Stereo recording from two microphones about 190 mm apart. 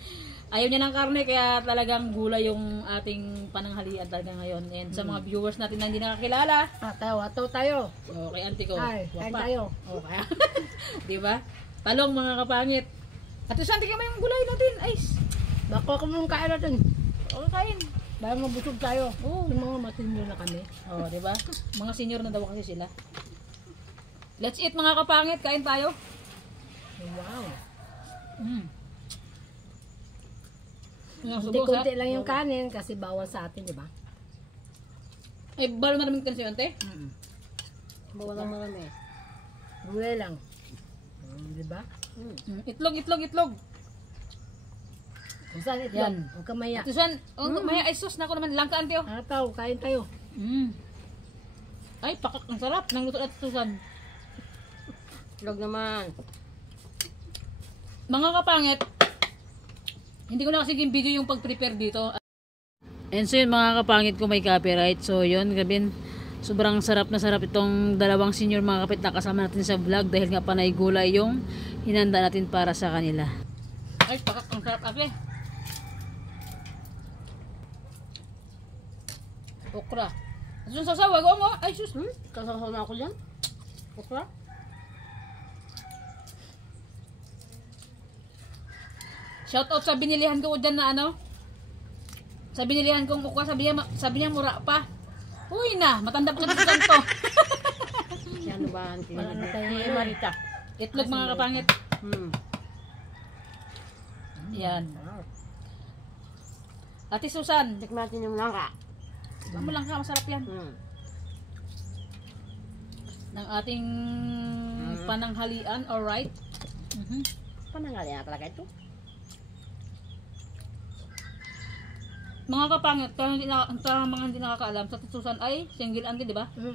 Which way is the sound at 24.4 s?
25° right (ahead or behind).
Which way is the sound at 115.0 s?
20° right (ahead or behind).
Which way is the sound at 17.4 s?
20° right (ahead or behind).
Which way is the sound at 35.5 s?
25° right (ahead or behind).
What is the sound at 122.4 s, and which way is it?
Speech, 25° right (ahead or behind).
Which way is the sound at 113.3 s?
25° right (ahead or behind).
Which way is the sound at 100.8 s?
25° right (ahead or behind).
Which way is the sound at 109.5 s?
25° right (ahead or behind).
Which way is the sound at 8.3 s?
25° right (ahead or behind).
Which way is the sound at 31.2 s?
25° right (ahead or behind).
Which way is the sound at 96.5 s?
Centre (ahead or behind).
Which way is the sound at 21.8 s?
25° right (ahead or behind).